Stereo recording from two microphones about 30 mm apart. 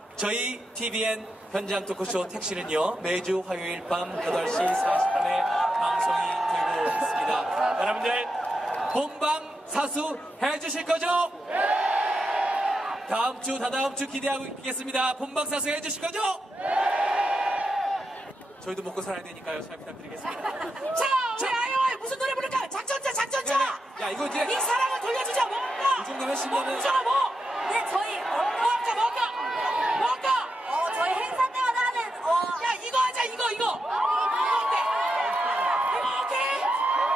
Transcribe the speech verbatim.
저희 티비엔 현장 토크쇼 택시는요, 매주 화요일 밤 여덟 시 사십 분에 방송이 되고 있습니다. 여러분들 본방 사수 해주실 거죠? 네! 다음 주, 다다음 주 기대하고 있겠습니다. 본방 사수 해주실 거죠? 네! 저희도 먹고 살아야 되니까요. 잘 부탁드리겠습니다. 자, 우리 아영아 무슨 노래 부를까? 작전자, 작전자! 네, 네. 야, 이거 이제 이 사랑을 돌려주자. 뭔가? 이 정도면 신나는. 우정아 뭐? 네, 저희 뭔가, 뭔가, 뭔가. 어, 저희 행사 때마다 하는. 어. 야, 이거 하자, 이거, 이거.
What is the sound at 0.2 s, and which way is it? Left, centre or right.
A man's voice, right.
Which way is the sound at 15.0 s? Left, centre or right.
Right.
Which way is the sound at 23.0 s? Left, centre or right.
Left.